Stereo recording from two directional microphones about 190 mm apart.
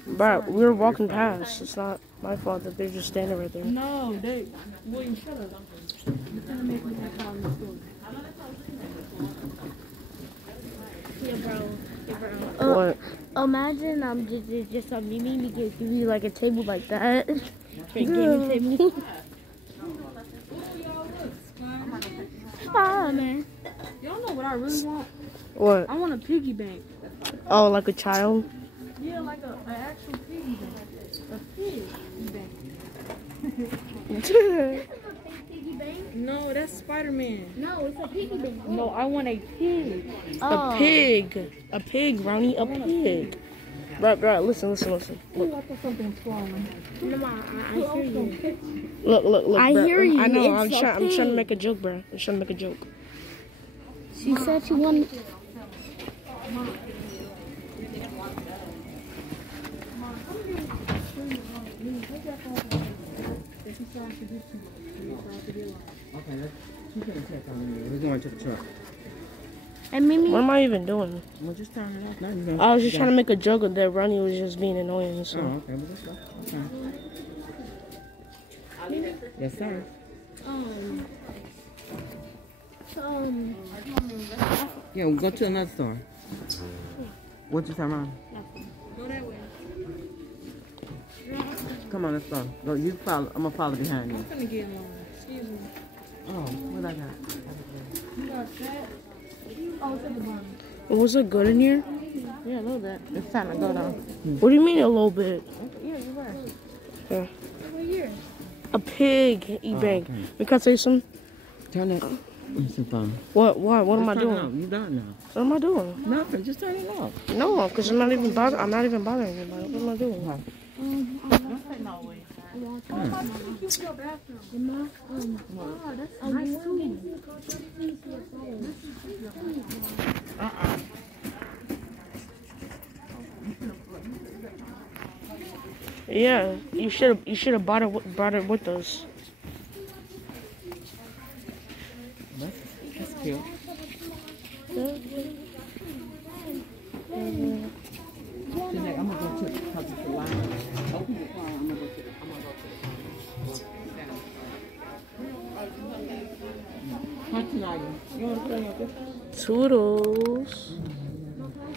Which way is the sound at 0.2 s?
10° left (ahead or behind).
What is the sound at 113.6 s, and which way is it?
Speech, 50° left (ahead or behind).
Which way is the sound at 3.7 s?
40° left (ahead or behind).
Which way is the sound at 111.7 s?
50° left (ahead or behind).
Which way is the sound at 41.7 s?
35° left (ahead or behind).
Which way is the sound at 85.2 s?
60° left (ahead or behind).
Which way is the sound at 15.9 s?
15° left (ahead or behind).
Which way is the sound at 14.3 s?
30° left (ahead or behind).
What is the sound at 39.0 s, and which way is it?
Speech, 5° left (ahead or behind).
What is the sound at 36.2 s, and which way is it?
Speech, 75° left (ahead or behind).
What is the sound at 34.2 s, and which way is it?
Speech, 15° left (ahead or behind).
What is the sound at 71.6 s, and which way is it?
Speech, 40° left (ahead or behind).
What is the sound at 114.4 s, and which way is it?
Speech, 60° right (ahead or behind).